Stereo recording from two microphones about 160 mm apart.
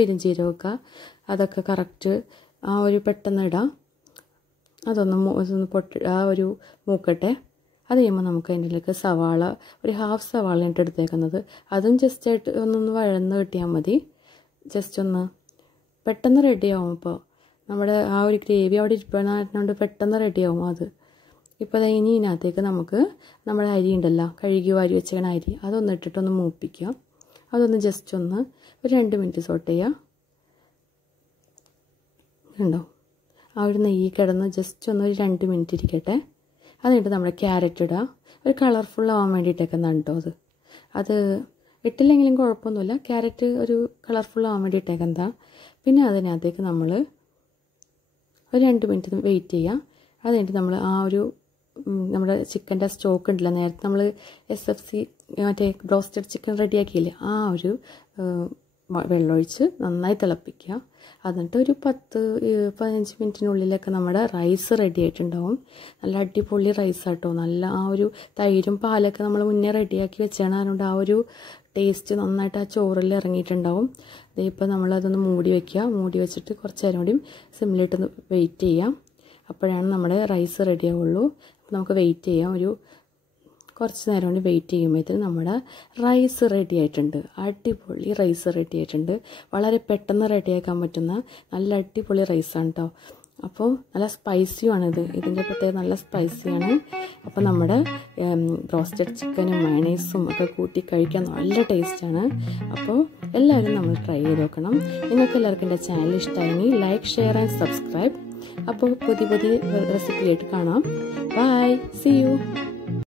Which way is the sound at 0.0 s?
30° left (ahead or behind).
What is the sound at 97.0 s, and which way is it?
Speech, 30° left (ahead or behind).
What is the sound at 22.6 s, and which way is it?
A woman's voice, 25° left (ahead or behind).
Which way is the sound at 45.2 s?
30° left (ahead or behind).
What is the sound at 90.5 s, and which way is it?
A woman's voice, 30° left (ahead or behind).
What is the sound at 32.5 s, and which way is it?
A woman's voice, 25° left (ahead or behind).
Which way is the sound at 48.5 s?
30° left (ahead or behind).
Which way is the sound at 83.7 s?
30° left (ahead or behind).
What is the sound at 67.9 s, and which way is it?
Speech, 30° left (ahead or behind).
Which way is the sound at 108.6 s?
30° left (ahead or behind).